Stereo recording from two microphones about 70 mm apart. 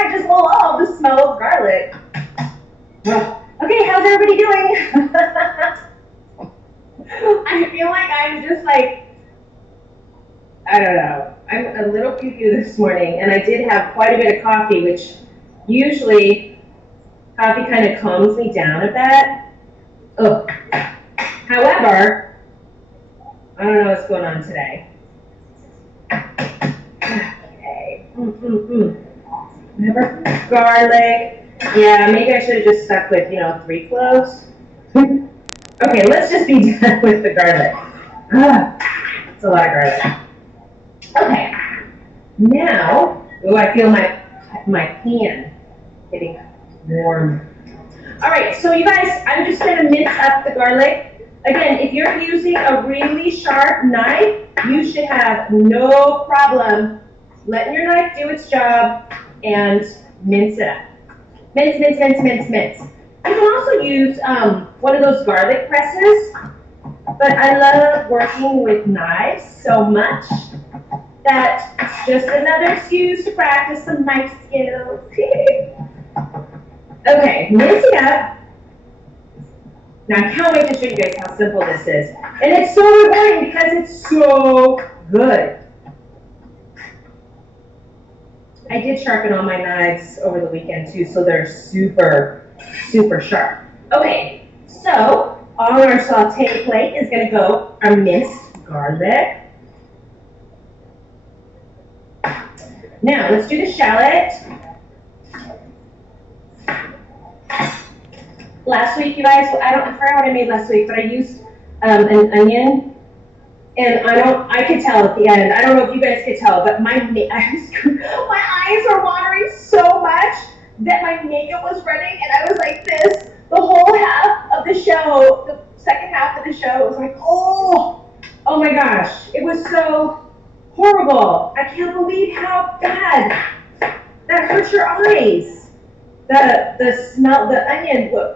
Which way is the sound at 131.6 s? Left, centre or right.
Right.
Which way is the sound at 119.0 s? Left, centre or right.
Right.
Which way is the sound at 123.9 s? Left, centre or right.
Right.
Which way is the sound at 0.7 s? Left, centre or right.
Left.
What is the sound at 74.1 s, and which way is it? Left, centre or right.
A woman's voice, right.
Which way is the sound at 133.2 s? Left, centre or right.
Right.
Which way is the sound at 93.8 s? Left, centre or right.
Right.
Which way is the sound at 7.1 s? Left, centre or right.
Right.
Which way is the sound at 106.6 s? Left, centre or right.
Right.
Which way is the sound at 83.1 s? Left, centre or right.
Right.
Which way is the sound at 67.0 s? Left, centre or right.
Centre.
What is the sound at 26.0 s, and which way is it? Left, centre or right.
Music, right.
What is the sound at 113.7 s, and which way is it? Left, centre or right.
A woman's voice, right.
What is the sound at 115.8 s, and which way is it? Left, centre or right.
A man's voice, right.